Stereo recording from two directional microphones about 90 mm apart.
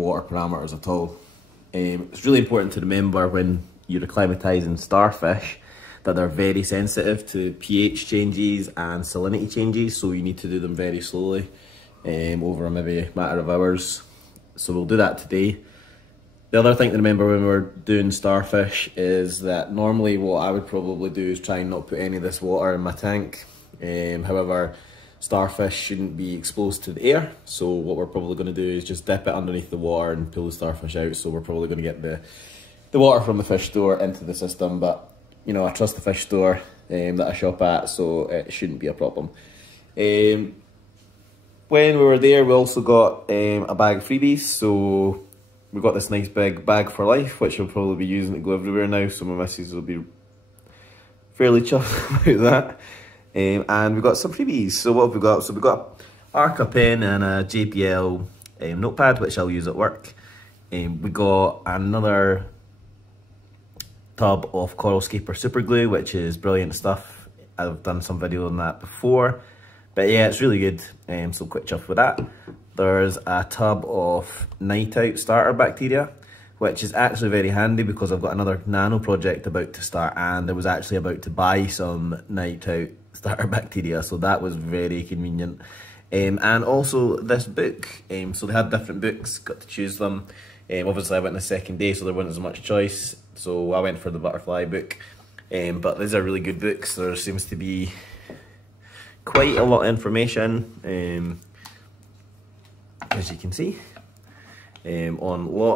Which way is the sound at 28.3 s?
75° left (ahead or behind).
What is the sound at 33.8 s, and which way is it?
Speech, 35° left (ahead or behind).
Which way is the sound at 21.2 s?
55° left (ahead or behind).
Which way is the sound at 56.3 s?
20° left (ahead or behind).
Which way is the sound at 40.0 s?
45° left (ahead or behind).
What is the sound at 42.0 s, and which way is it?
Speech, 55° left (ahead or behind).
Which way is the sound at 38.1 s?
10° left (ahead or behind).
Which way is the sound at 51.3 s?
20° left (ahead or behind).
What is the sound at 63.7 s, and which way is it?
Speech, 20° left (ahead or behind).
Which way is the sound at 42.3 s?
50° left (ahead or behind).